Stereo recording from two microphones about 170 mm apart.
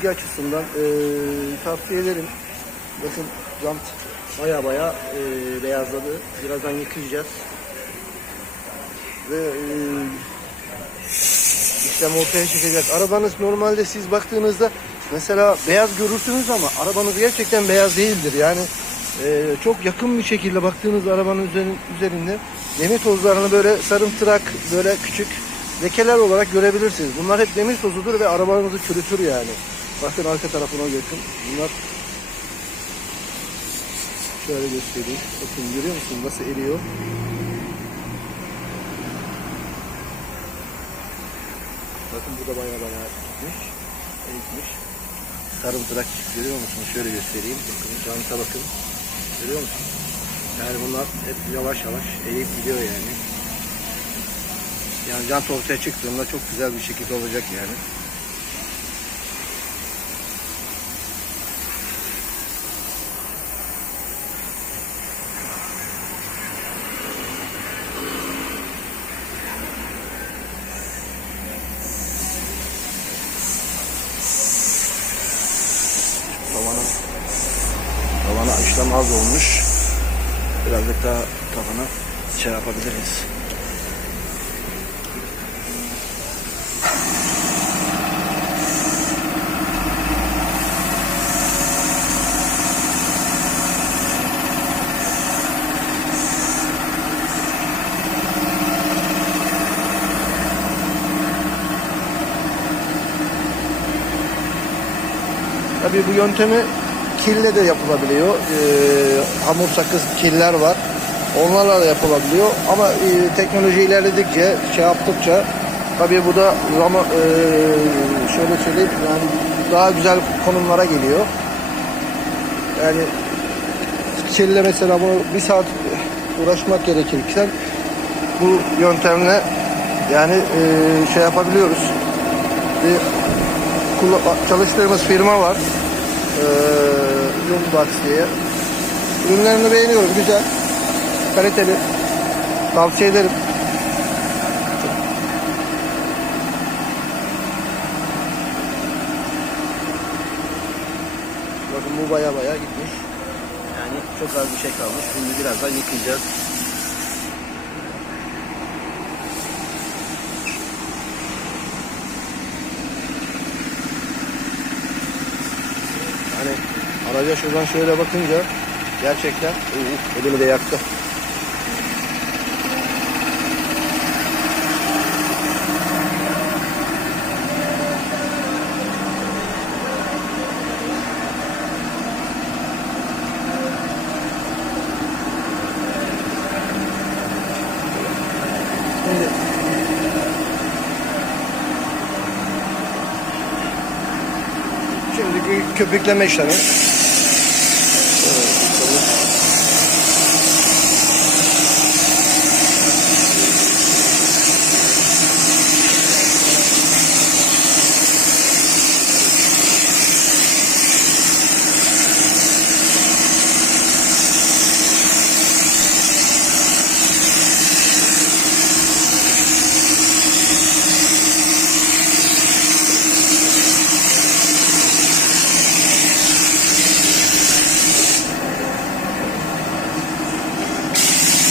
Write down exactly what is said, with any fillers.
Açısından e, tavsiye ederim. Bakın jant baya baya e, beyazladı. Birazdan yıkayacağız. Ve e, işlem ortaya çıkacak. Arabanız normalde siz baktığınızda mesela beyaz görürsünüz ama arabanız gerçekten beyaz değildir. Yani e, çok yakın bir şekilde baktığınız arabanın üzerinde demir tozlarını böyle sarımtırak, böyle küçük lekeler olarak görebilirsiniz. Bunlar hep demir tozudur ve arabanızı çürütür yani. Bakın arka tarafına yakın. Bunlar şöyle göstereyim. Bakın görüyor musun nasıl eriyor? Bakın burada bayağı bayağı gitmiş. Erikmiş. Sarımtırak görüyor musunuz? Şöyle göstereyim. Bakın janta bakın. Görüyor musun? Yani bunlar hep yavaş yavaş eriyip gidiyor yani. Yani jant ortaya çıktığında çok güzel bir şekilde olacak yani. Tavana, tavana işlem az olmuş. Birazcık daha tavana şey yapabiliriz. Tabii bu yöntemi kille de yapılabiliyor. Ee, hamur sakız killer var. Onlarla da yapılabiliyor. Ama e, teknoloji ilerledikçe, şey yaptıkça tabii bu da zaman e, şöyle söyleyeyim yani daha güzel konumlara geliyor. Yani kille mesela bunu bir saat uğraşmak gerekirken bu yöntemle yani e, şey yapabiliyoruz. Bir çalıştığımız firma var. Ee, Lumbox diye. Ürünlerini beğeniyorum. Güzel. Kaliteli. Tavsiye ederim. Bakın bu baya baya gitmiş. Yani çok az bir şey kalmış. Şimdi birazdan yıkayacağız. Hani araca şuradan şöyle bakınca gerçekten uh, elimi de yaktı. Şimdi Şimdi köpükleme işlemi.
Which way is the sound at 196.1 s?
Centre (ahead or behind).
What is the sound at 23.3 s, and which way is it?
Speech, centre (ahead or behind).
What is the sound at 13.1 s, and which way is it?
Speech, centre (ahead or behind).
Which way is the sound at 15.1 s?
Centre (ahead or behind).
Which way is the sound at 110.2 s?
25° right (ahead or behind).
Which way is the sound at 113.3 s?
20° right (ahead or behind).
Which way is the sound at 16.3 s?
10° left (ahead or behind).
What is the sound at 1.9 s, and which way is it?
Speech, 15° right (ahead or behind).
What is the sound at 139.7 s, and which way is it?
Speech, 20° right (ahead or behind).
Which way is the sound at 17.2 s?
5° right (ahead or behind).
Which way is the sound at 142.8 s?
10° left (ahead or behind).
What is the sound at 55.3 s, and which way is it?
Speech, centre (ahead or behind).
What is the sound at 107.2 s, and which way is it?
Speech, 15° right (ahead or behind).